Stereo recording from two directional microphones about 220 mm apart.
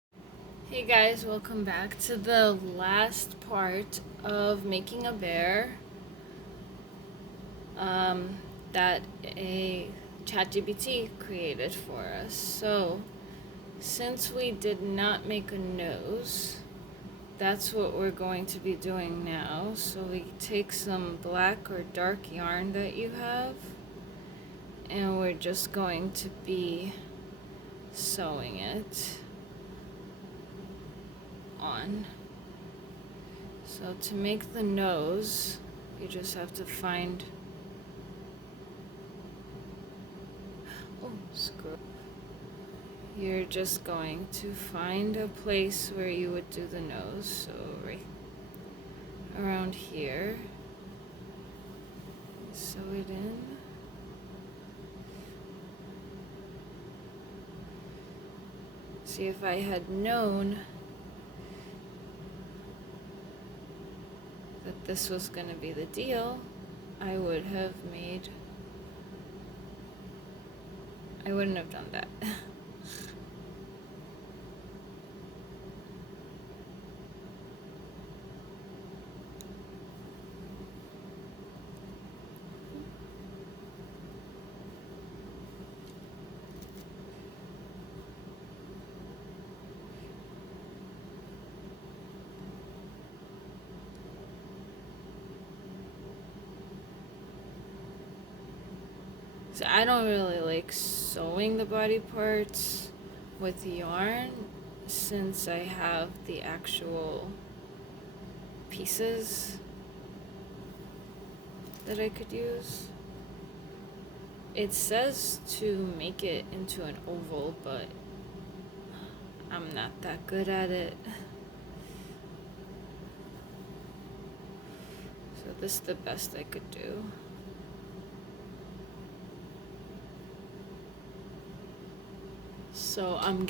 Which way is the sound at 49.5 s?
35° right (ahead or behind).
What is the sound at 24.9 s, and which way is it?
Speech, 35° right (ahead or behind).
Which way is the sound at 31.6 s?
35° right (ahead or behind).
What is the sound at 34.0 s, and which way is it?
Speech, 35° right (ahead or behind).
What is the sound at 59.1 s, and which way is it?
Speech, 30° right (ahead or behind).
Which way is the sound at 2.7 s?
30° right (ahead or behind).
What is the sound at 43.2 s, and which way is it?
Speech, 30° right (ahead or behind).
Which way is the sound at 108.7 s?
30° right (ahead or behind).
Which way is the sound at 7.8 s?
35° right (ahead or behind).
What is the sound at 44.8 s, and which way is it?
Speech, 35° right (ahead or behind).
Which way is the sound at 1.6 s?
55° right (ahead or behind).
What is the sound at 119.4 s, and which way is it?
Speech, 35° right (ahead or behind).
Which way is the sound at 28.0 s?
35° right (ahead or behind).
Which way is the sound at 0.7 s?
30° right (ahead or behind).